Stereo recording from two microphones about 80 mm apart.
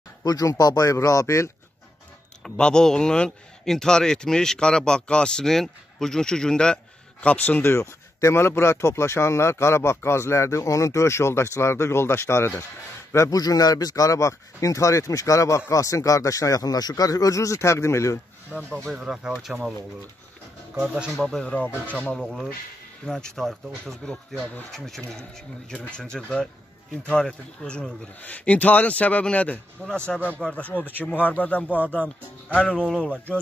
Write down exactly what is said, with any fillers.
Bugün Babayev Rabil baba oğlunun intihar etmiş Qarabağ qazisinin bugünkü gündə qapısında yox. Deməli, buraya toplaşanlar Qarabağ qaziləridir, onun döyüş yoldaşlarıdır, yoldaşlarıdır. Və bu günlər biz Qarabağ, intihar etmiş Qarabağ qazisinin qardaşına yaxınlaşıq. Qardaş, özünüzü təqdim edin. Mən Babayev Rabil Kamaloğlu. Qardaşım Babayev Rabil Kamaloğlu dünənki tarixdə otuz bir oktyabr iki min iyirmi üçüncü ildə intihar etdi, özünü öldürür. İntiharın səbəbi nədir? Buna səbəb qardaş odur ki, müharibədən bu adam əlil oğlu olar.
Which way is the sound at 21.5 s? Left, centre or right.
Centre.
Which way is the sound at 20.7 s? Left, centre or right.
Centre.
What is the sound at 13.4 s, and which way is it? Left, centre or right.
Speech, left.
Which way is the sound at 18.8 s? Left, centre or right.
Centre.